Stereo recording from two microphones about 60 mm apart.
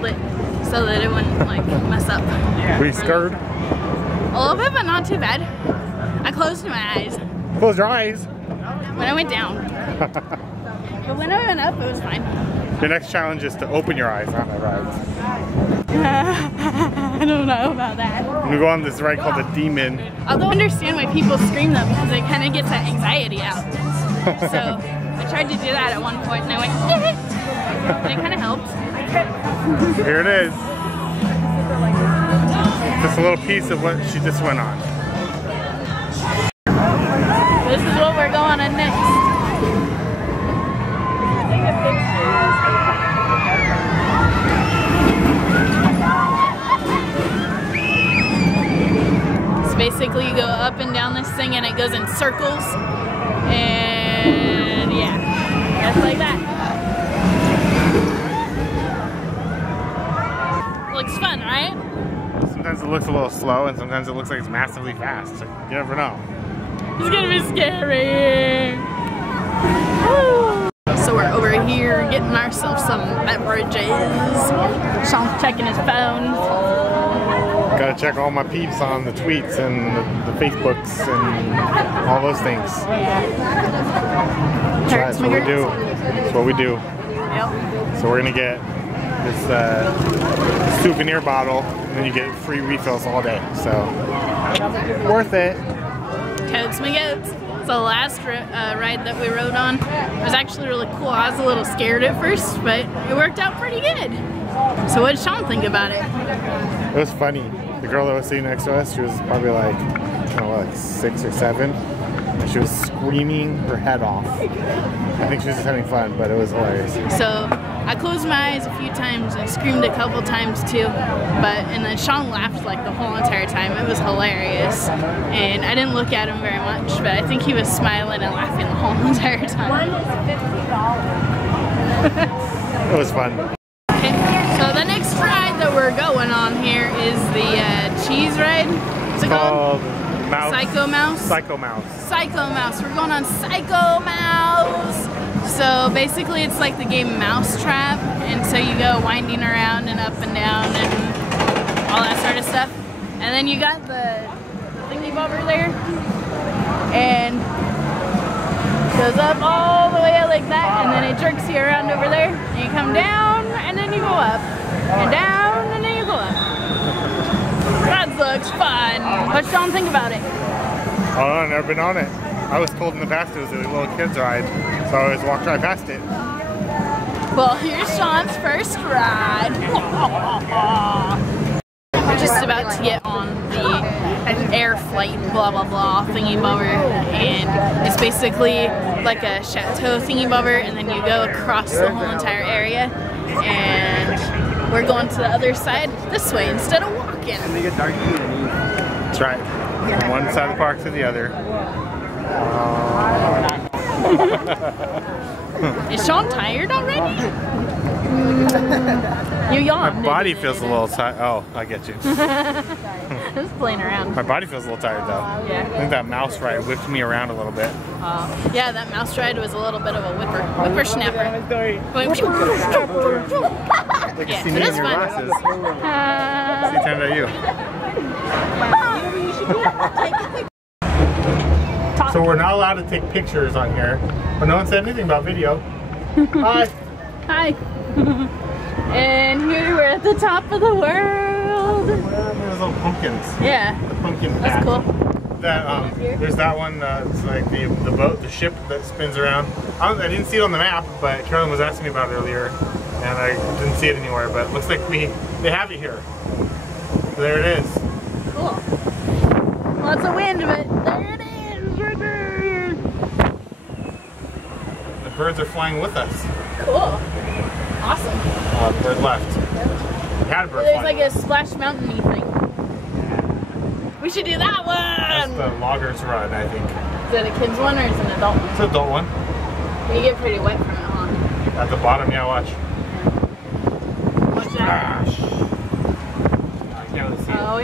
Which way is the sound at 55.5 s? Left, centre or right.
Right.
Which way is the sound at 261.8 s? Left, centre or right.
Right.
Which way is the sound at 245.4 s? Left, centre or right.
Centre.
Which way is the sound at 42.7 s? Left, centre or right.
Centre.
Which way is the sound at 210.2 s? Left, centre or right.
Centre.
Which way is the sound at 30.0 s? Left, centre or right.
Centre.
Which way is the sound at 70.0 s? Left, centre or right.
Centre.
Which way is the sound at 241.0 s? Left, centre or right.
Centre.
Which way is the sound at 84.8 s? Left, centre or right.
Centre.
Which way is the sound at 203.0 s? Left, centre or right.
Left.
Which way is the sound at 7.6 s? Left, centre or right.
Right.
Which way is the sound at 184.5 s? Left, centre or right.
Centre.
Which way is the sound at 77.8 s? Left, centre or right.
Centre.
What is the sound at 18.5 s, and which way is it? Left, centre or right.
A man's voice, centre.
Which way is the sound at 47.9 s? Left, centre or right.
Centre.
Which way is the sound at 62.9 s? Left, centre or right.
Centre.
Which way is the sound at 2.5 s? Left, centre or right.
Centre.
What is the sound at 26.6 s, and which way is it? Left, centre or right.
Speech, right.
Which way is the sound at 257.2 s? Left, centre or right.
Centre.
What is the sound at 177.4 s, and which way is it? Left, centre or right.
Speech, centre.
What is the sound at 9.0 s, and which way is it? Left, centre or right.
Speech, centre.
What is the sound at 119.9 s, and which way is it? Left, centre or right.
Speech, centre.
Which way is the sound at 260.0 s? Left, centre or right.
Centre.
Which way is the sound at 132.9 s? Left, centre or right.
Centre.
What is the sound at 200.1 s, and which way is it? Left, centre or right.
Speech, centre.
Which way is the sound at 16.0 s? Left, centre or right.
Centre.